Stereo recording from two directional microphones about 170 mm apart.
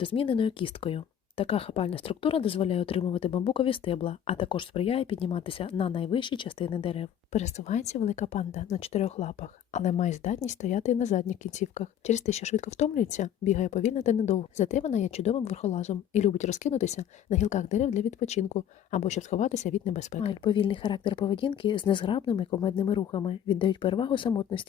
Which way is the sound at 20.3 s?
25° left (ahead or behind).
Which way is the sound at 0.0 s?
30° left (ahead or behind).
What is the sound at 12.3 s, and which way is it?
A woman's voice, 40° left (ahead or behind).